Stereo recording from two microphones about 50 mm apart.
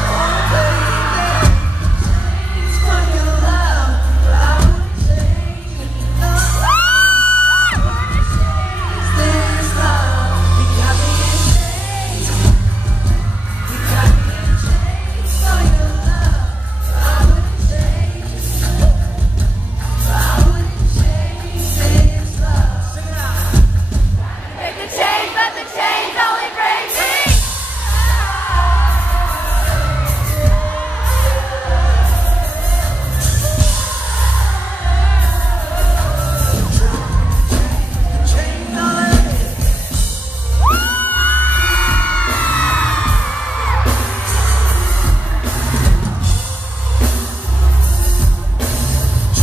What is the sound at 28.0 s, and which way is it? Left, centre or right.
Music, left.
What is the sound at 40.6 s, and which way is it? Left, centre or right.
Music, left.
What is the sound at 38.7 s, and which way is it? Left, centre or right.
Music, right.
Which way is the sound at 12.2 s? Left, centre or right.
Right.